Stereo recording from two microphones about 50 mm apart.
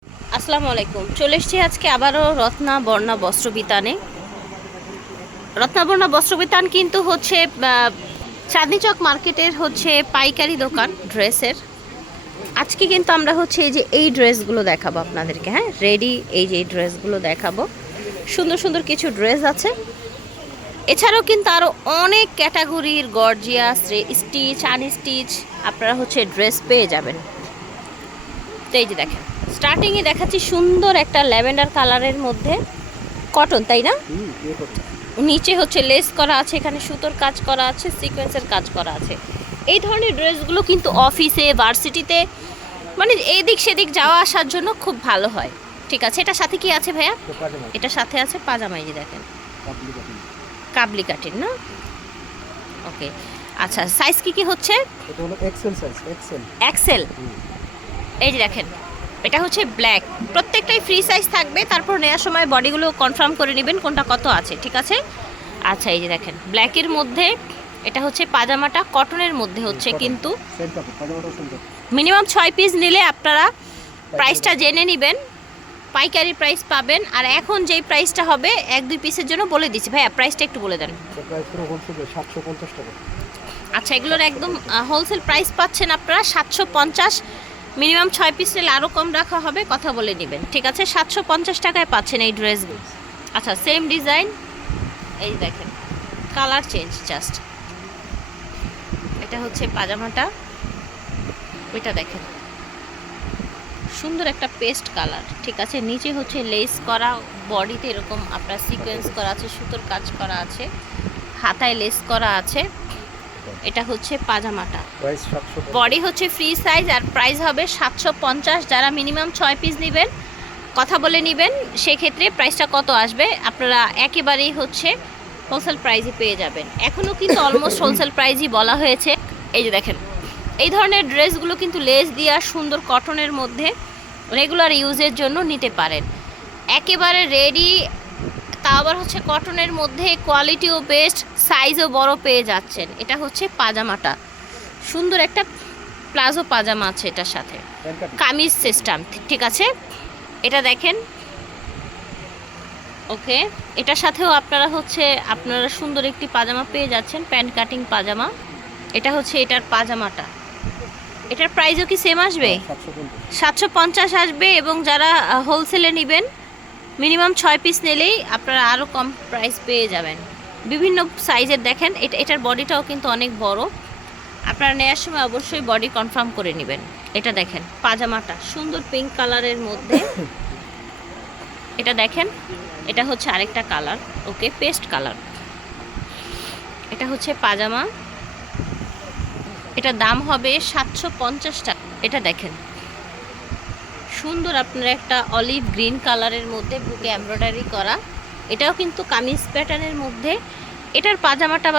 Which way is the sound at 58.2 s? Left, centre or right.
Centre.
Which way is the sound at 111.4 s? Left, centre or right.
Left.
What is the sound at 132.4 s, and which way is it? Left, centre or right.
A woman's voice, left.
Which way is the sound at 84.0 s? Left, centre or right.
Centre.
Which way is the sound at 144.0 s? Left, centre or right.
Left.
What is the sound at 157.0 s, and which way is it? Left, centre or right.
Speech, right.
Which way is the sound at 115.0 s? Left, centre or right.
Left.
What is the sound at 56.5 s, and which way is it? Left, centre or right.
Speech, left.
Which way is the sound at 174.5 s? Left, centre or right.
Centre.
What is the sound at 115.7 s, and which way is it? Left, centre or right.
A woman's voice, centre.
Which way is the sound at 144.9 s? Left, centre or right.
Left.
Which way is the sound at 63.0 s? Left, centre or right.
Left.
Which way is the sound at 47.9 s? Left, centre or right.
Centre.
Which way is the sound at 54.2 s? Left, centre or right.
Left.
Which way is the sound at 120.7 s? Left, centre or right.
Centre.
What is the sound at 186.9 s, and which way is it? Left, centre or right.
Speech, centre.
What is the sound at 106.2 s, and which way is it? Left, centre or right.
Speech, left.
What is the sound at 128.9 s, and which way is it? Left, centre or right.
Speech, left.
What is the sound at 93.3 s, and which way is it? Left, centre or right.
A woman's voice, right.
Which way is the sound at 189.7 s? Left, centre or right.
Centre.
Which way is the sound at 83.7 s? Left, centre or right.
Centre.